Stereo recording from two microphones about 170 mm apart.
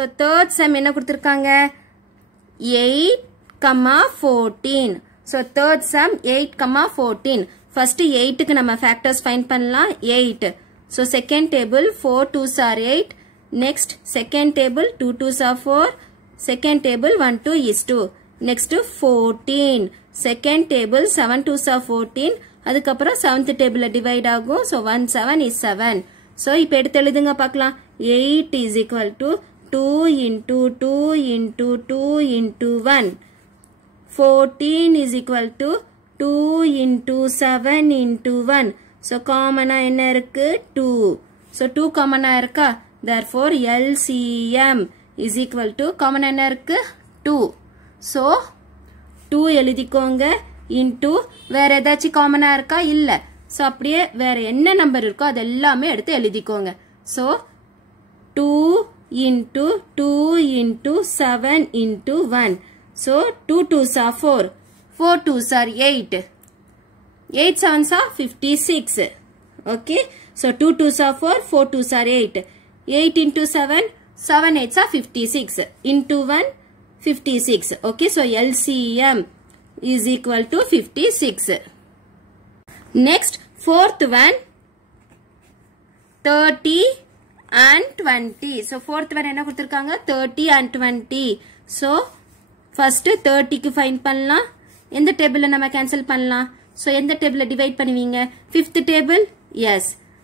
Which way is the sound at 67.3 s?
30° right (ahead or behind).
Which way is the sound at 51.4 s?
25° right (ahead or behind).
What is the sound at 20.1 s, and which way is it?
A woman's voice, 35° right (ahead or behind).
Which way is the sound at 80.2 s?
35° right (ahead or behind).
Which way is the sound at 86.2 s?
25° right (ahead or behind).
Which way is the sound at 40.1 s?
40° right (ahead or behind).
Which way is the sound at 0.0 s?
30° right (ahead or behind).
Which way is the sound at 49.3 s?
35° right (ahead or behind).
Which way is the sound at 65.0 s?
20° right (ahead or behind).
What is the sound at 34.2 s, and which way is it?
A woman's voice, 40° right (ahead or behind).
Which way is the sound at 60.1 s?
35° right (ahead or behind).